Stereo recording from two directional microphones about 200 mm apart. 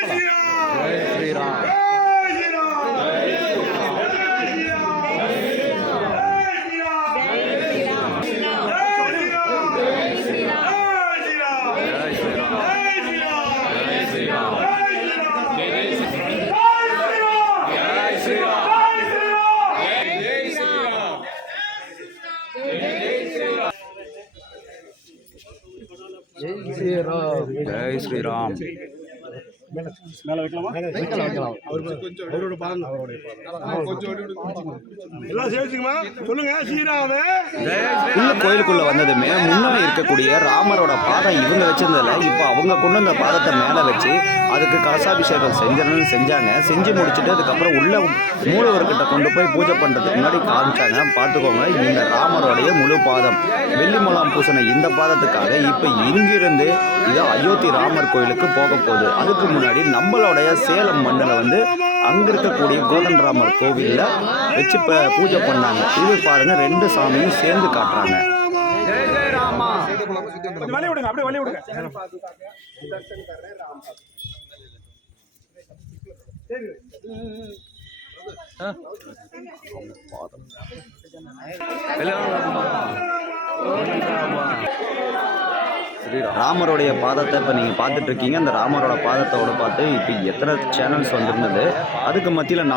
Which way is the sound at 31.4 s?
20° left (ahead or behind).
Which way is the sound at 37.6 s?
10° left (ahead or behind).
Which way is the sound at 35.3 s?
30° left (ahead or behind).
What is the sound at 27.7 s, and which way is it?
Speech, 5° left (ahead or behind).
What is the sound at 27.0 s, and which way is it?
A man's voice, 30° left (ahead or behind).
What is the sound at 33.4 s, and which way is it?
A man's voice, 20° left (ahead or behind).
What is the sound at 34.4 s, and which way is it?
A man's voice, 30° right (ahead or behind).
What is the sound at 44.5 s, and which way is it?
Speech, 15° left (ahead or behind).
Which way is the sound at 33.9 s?
5° right (ahead or behind).